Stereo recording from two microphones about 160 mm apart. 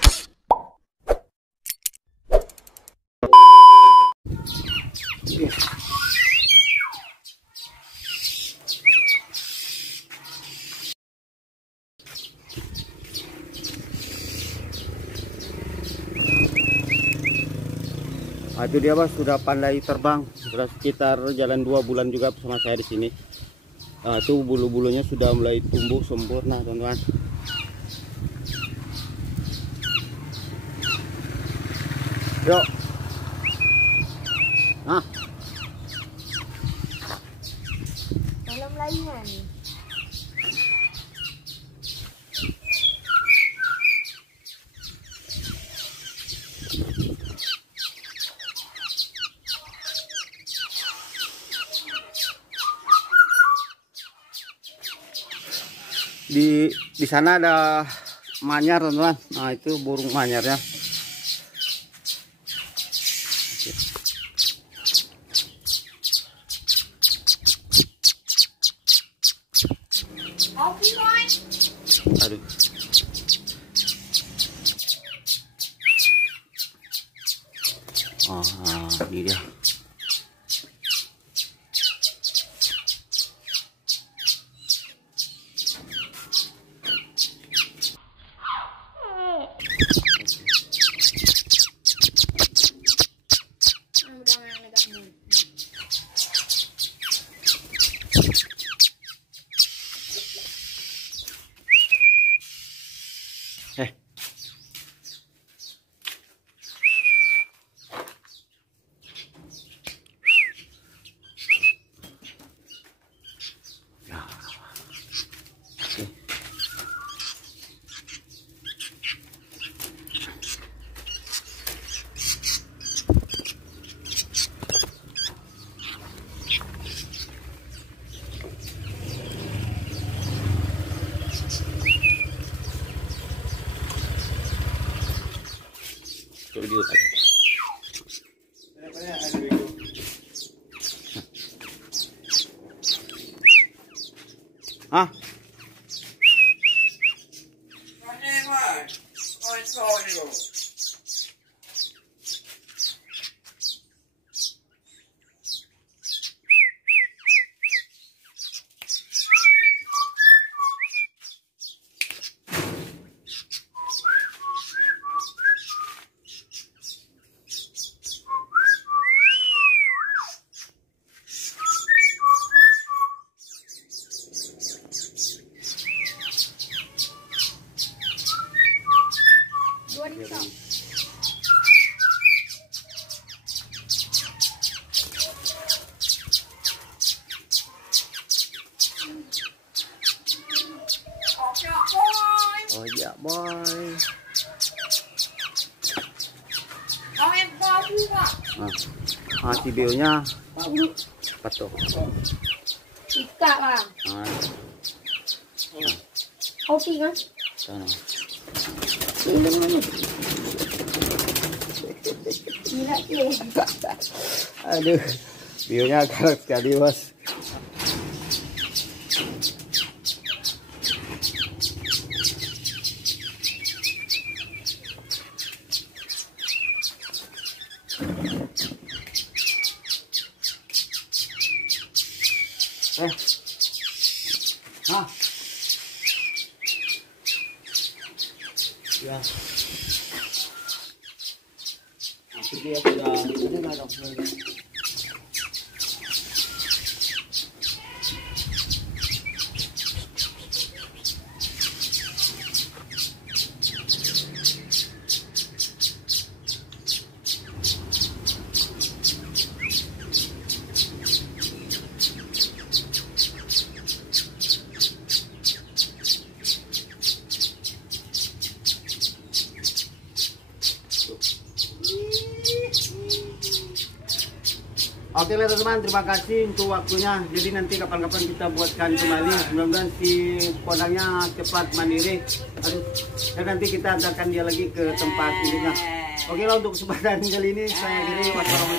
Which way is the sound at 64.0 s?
Centre (ahead or behind).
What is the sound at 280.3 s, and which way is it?
Speech, 15° left (ahead or behind).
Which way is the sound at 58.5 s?
10° left (ahead or behind).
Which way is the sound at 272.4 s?
Centre (ahead or behind).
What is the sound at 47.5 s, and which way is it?
Bird, centre (ahead or behind).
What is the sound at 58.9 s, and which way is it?
Speech, 20° right (ahead or behind).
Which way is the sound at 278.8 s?
Centre (ahead or behind).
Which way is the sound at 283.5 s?
10° left (ahead or behind).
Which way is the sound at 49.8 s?
Centre (ahead or behind).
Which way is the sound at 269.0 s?
Centre (ahead or behind).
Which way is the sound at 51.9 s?
Centre (ahead or behind).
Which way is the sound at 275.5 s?
10° left (ahead or behind).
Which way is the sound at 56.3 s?
15° right (ahead or behind).